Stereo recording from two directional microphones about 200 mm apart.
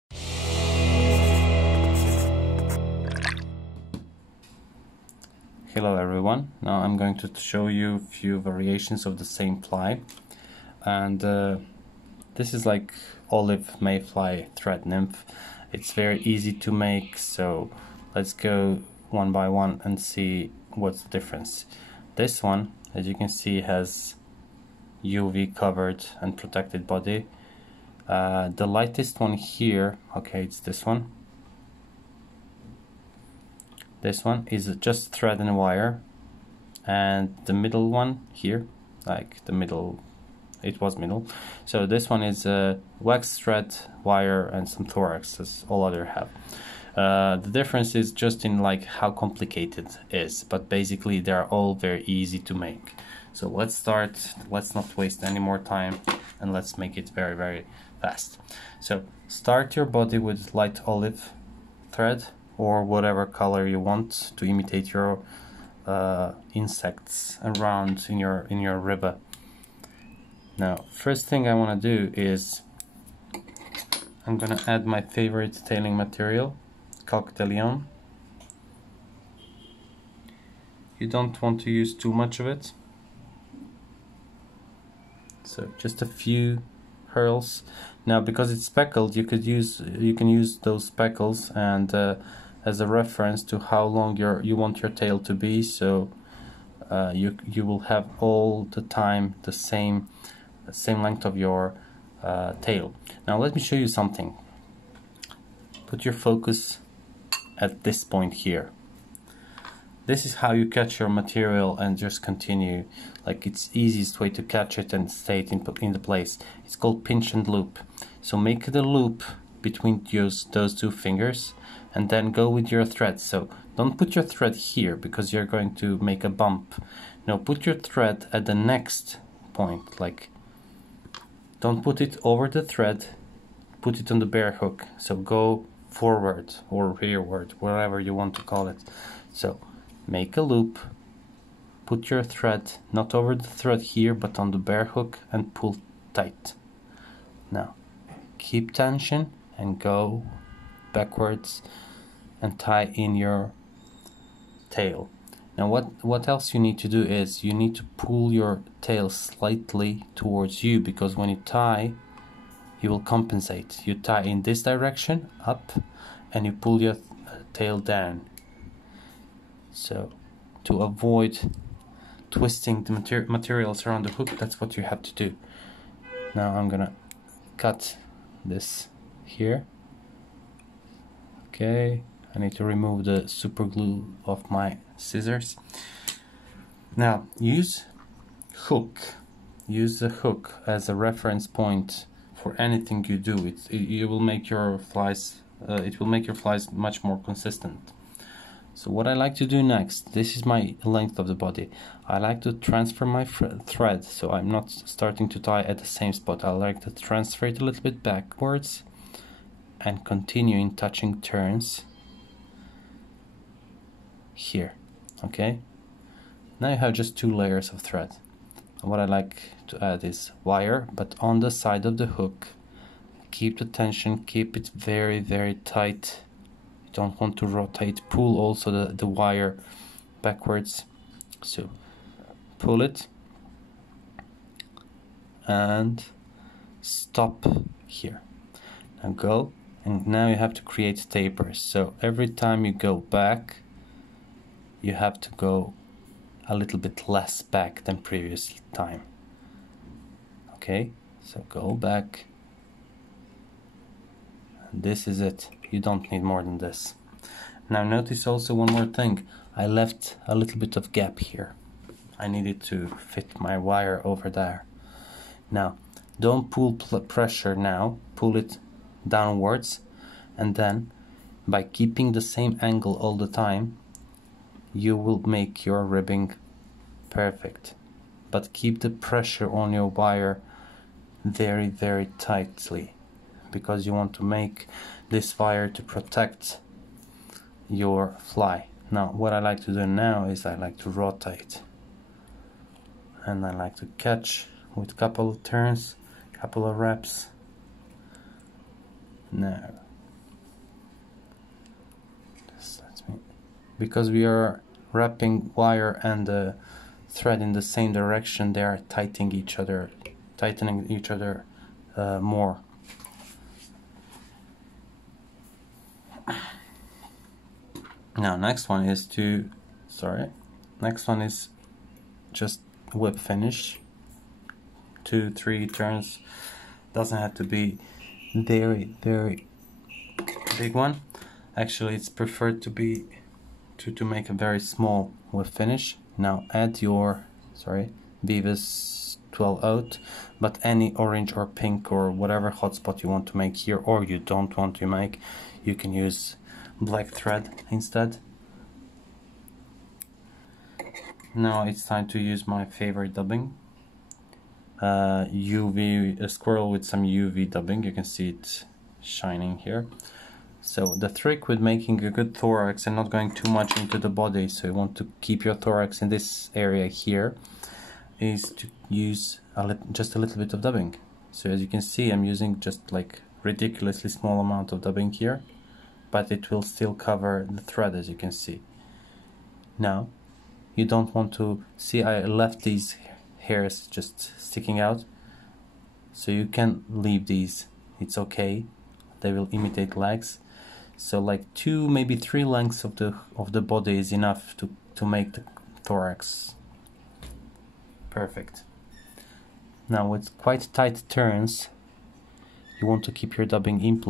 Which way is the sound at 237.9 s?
25° left (ahead or behind).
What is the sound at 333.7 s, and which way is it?
Speech, centre (ahead or behind).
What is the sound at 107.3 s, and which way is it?
Cutlery, 10° left (ahead or behind).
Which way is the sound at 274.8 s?
20° left (ahead or behind).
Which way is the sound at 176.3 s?
30° left (ahead or behind).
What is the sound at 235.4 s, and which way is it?
Speech, 25° left (ahead or behind).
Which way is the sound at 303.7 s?
20° left (ahead or behind).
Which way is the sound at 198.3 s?
20° left (ahead or behind).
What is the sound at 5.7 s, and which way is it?
Speech, 15° left (ahead or behind).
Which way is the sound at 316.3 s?
10° left (ahead or behind).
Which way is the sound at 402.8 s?
25° left (ahead or behind).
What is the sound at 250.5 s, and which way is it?
Speech, 25° left (ahead or behind).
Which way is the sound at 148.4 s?
15° left (ahead or behind).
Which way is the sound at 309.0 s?
20° left (ahead or behind).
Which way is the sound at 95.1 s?
20° left (ahead or behind).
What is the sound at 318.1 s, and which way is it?
Speech, centre (ahead or behind).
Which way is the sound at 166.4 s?
20° left (ahead or behind).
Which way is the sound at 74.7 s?
Centre (ahead or behind).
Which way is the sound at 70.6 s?
5° left (ahead or behind).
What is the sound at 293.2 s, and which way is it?
Speech, 10° left (ahead or behind).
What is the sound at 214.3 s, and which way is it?
Speech, 25° left (ahead or behind).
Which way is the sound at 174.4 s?
10° left (ahead or behind).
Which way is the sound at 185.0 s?
Centre (ahead or behind).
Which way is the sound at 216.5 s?
20° left (ahead or behind).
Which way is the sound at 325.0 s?
15° left (ahead or behind).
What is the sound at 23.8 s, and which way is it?
Speech, 10° left (ahead or behind).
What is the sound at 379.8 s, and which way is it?
Speech, 15° left (ahead or behind).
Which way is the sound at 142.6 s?
10° left (ahead or behind).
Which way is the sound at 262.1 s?
5° left (ahead or behind).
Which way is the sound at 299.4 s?
15° left (ahead or behind).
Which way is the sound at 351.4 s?
15° left (ahead or behind).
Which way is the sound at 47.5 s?
5° left (ahead or behind).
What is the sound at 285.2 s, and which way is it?
Speech, 15° left (ahead or behind).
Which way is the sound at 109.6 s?
10° left (ahead or behind).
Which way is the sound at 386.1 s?
15° left (ahead or behind).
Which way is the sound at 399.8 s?
10° left (ahead or behind).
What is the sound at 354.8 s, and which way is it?
Speech, 10° left (ahead or behind).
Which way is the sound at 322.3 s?
20° left (ahead or behind).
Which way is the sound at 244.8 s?
25° left (ahead or behind).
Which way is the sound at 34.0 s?
10° left (ahead or behind).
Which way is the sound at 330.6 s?
10° left (ahead or behind).